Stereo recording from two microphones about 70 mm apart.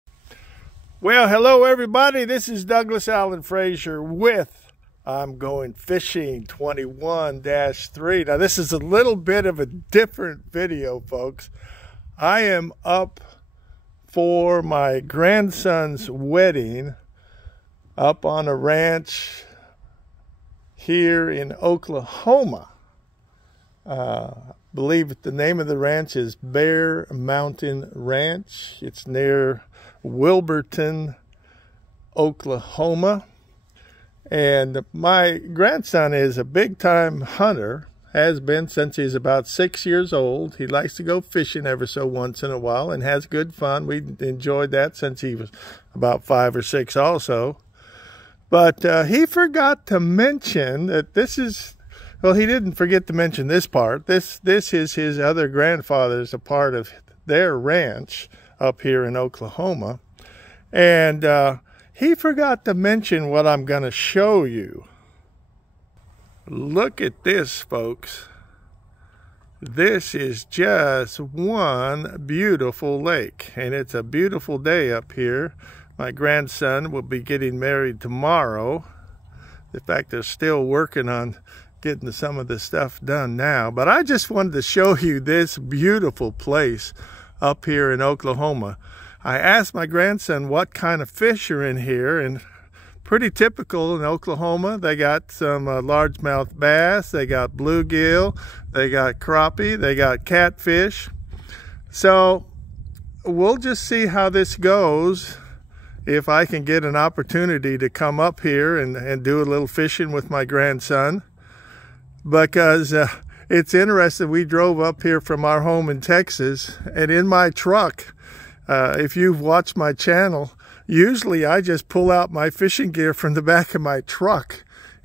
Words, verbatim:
Well, hello everybody. This is Douglas Allen Frazier with I'm Going Fishing twenty-one dash three. Now this is a little bit of a different video, folks. I am up for my grandson's wedding up on a ranch here in Oklahoma. Uh, I believe the name of the ranch is Bear Mountain Ranch. It's near Wilburton, Oklahoma. And my grandson is a big-time hunter, has been since he's about six years old. He likes to go fishing ever so once in a while and has good fun. We enjoyed that since he was about five or six also. But uh, he forgot to mention that this is, well, he didn't forget to mention this part. This, this is his other grandfather's, a part of their ranch up here in Oklahoma. And uh, he forgot to mention what I'm going to show you. Look at this, folks. This is just one beautiful lake, and it's a beautiful day up here. My grandson will be getting married tomorrow. In fact, they're still working on getting some of the stuff done now. But I just wanted to show you this beautiful place up here in Oklahoma. I asked my grandson what kind of fish are in here, and pretty typical in Oklahoma. They got some uh, largemouth bass, they got bluegill, they got crappie, they got catfish. So we'll just see how this goes. If I can get an opportunity to come up here and, and do a little fishing with my grandson. Because uh, it's interesting, we drove up here from our home in Texas, and in my truck, uh, if you've watched my channel, usually I just pull out my fishing gear from the back of my truck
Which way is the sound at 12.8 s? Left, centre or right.
Left.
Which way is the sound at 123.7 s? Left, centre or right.
Left.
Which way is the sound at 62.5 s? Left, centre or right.
Left.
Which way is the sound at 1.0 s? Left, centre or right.
Left.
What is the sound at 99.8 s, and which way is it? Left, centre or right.
Speech, left.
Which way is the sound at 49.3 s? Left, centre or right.
Left.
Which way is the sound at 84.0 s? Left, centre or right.
Left.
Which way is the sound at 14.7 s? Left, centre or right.
Left.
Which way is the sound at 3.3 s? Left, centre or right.
Left.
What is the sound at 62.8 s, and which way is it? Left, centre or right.
Speech, left.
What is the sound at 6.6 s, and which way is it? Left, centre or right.
Speech, left.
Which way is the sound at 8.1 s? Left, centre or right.
Left.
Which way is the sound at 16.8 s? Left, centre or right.
Left.